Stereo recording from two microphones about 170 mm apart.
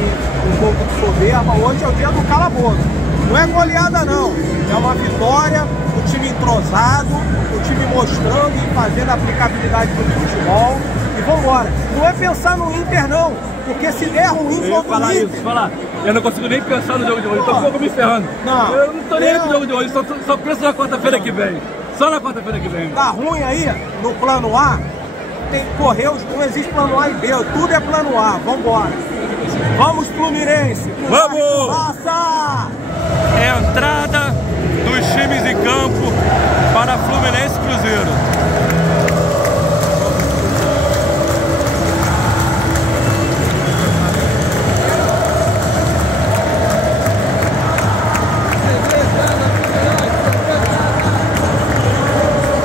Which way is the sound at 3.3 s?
20° left (ahead or behind).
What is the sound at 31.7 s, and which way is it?
A man's voice, 15° left (ahead or behind).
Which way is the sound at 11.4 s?
15° left (ahead or behind).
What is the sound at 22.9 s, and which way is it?
Speech, 15° left (ahead or behind).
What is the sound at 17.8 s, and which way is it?
A man's voice, 5° left (ahead or behind).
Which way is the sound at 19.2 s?
25° left (ahead or behind).